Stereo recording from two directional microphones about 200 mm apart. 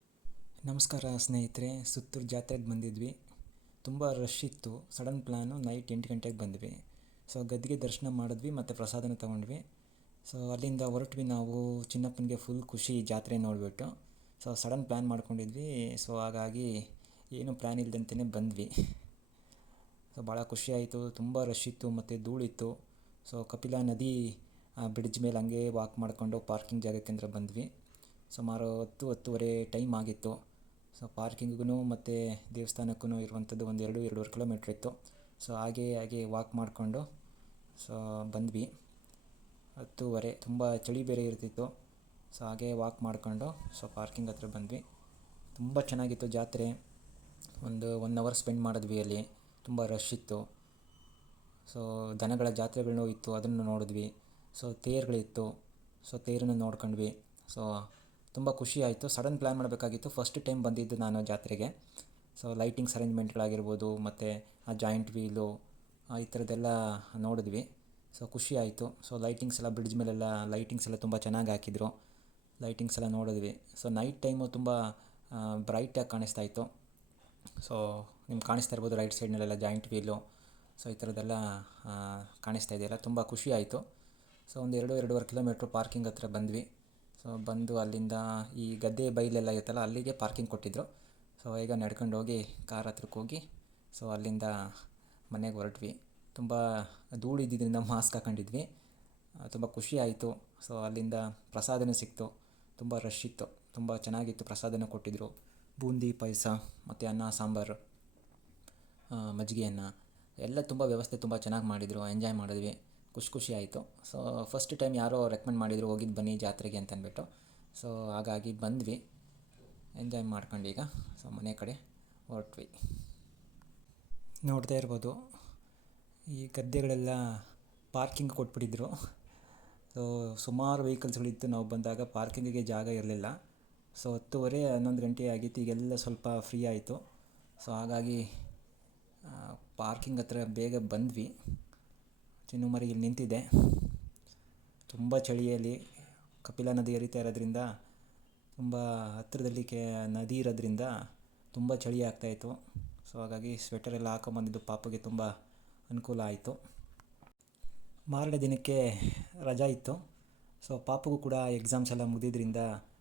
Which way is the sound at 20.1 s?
25° right (ahead or behind).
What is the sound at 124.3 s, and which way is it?
Speech, 35° right (ahead or behind).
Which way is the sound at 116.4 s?
30° right (ahead or behind).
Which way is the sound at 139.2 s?
30° right (ahead or behind).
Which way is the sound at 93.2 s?
25° right (ahead or behind).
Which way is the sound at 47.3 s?
25° right (ahead or behind).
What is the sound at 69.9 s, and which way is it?
Speech, 25° right (ahead or behind).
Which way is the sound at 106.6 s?
25° right (ahead or behind).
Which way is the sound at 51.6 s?
25° right (ahead or behind).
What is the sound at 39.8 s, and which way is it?
Speech, 25° right (ahead or behind).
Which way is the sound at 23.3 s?
25° right (ahead or behind).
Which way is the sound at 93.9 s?
30° right (ahead or behind).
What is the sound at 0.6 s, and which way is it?
Speech, 30° right (ahead or behind).